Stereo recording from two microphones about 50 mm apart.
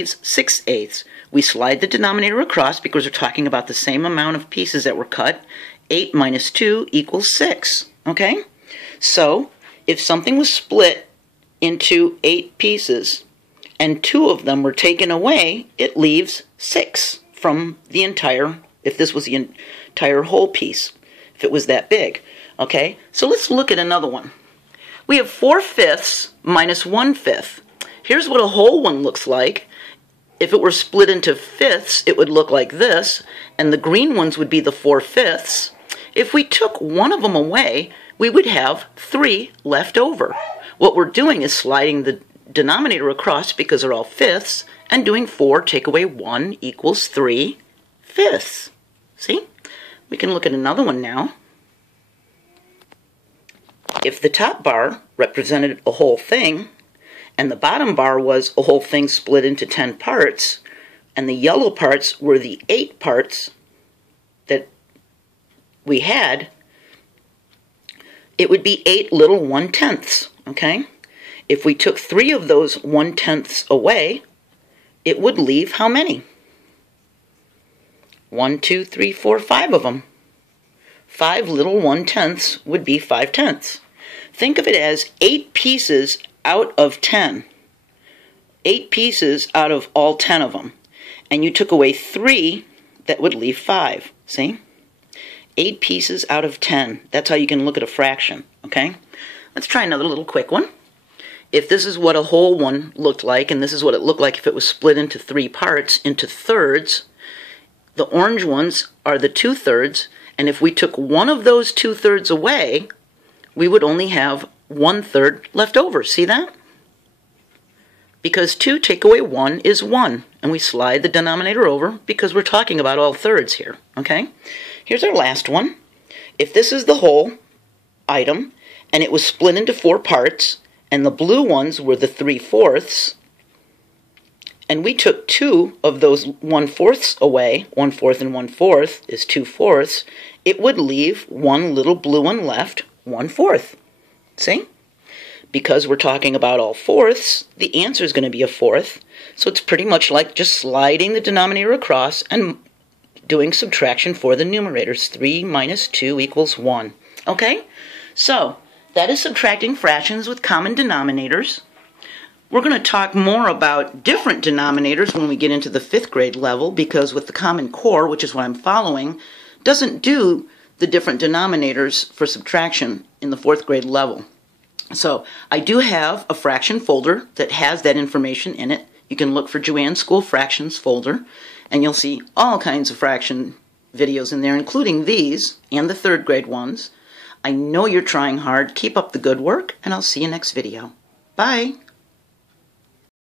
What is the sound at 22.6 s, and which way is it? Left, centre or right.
Speech, right.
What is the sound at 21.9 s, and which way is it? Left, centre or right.
Speech, right.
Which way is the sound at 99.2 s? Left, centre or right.
Right.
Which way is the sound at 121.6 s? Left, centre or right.
Right.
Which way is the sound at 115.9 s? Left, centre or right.
Right.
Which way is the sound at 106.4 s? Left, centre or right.
Right.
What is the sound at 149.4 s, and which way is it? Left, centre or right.
Speech, right.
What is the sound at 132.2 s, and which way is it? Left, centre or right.
Speech, right.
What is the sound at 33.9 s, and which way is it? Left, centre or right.
Speech, right.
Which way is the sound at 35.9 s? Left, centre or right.
Right.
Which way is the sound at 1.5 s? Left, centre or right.
Right.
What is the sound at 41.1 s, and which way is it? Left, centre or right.
Speech, right.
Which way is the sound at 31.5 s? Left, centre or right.
Right.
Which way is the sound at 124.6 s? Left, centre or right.
Right.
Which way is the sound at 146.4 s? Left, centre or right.
Right.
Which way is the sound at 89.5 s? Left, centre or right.
Right.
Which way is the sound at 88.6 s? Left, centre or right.
Right.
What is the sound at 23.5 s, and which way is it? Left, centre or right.
Speech, right.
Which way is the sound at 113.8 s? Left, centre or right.
Right.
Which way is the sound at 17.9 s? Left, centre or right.
Right.